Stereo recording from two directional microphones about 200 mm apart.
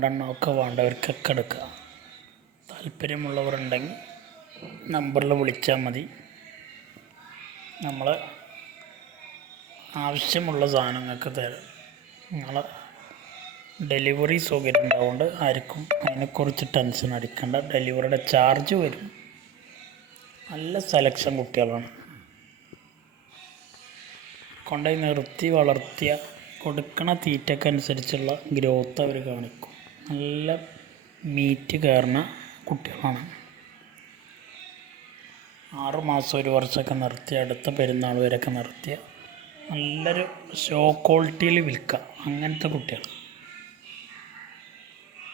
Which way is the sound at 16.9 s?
20° right (ahead or behind).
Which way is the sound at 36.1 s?
25° right (ahead or behind).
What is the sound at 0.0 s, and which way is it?
Speech, 40° right (ahead or behind).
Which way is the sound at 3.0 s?
35° right (ahead or behind).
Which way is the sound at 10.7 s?
30° right (ahead or behind).